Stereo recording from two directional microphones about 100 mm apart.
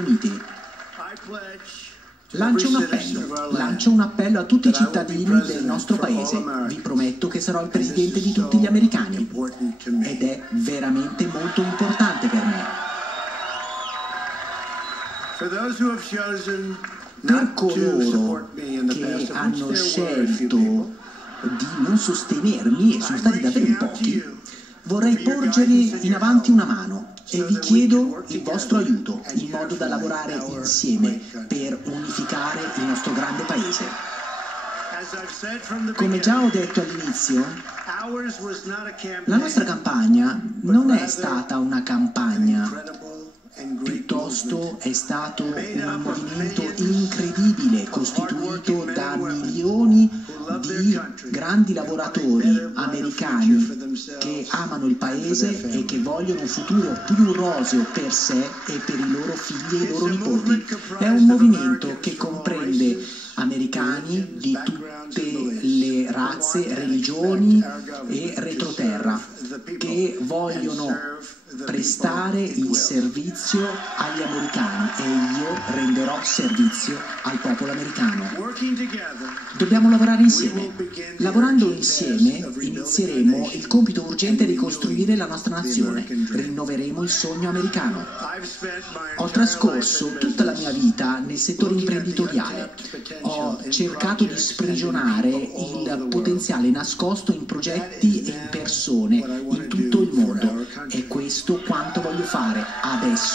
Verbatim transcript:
Uniti. Lancio un appello, lancio un appello a tutti i cittadini del nostro paese. Vi prometto che sarò il presidente di tutti gli americani. Ed è veramente molto importante per me. Per coloro che hanno scelto di non sostenermi, e sono stati davvero in pochi, vorrei porgere in avanti una mano e vi chiedo il vostro aiuto in modo da lavorare insieme per unificare il nostro grande paese. Come già ho detto all'inizio, la nostra campagna non è stata una campagna, piuttosto è stato un movimento incredibile costituito da milioni di grandi lavoratori americani che amano il paese e che vogliono un futuro più roseo per sé e per i loro figli e i loro nipoti. È un movimento che comprende americani di tutte le razze, religioni e retroterra che vogliono prestare il servizio agli americani, e io renderò servizio al popolo americano. Dobbiamo lavorare insieme. Lavorando insieme inizieremo il compito urgente di costruire la nostra nazione. Rinnoveremo il sogno americano. Ho trascorso tutta la mia vita nel settore imprenditoriale. Ho cercato di sprigionare il potenziale nascosto in progetti e in persone in tutto il mondo. E questo quanto voglio fare adesso.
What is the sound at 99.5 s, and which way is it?
A man's voice, 10° left (ahead or behind).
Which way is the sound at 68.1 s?
15° left (ahead or behind).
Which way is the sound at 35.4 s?
10° left (ahead or behind).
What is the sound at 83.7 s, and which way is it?
A man's voice, 20° left (ahead or behind).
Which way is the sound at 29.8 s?
40° right (ahead or behind).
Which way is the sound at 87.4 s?
15° left (ahead or behind).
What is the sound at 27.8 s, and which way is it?
Speech, 10° left (ahead or behind).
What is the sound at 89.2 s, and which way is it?
A man's voice, 15° left (ahead or behind).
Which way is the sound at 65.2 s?
15° left (ahead or behind).